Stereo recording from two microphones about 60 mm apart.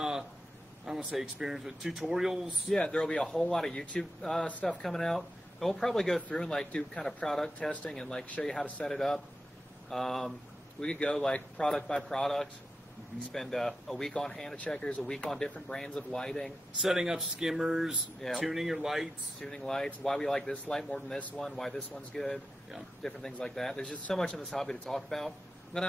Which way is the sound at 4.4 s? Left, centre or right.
Left.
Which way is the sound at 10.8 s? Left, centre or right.
Centre.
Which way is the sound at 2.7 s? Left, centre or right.
Centre.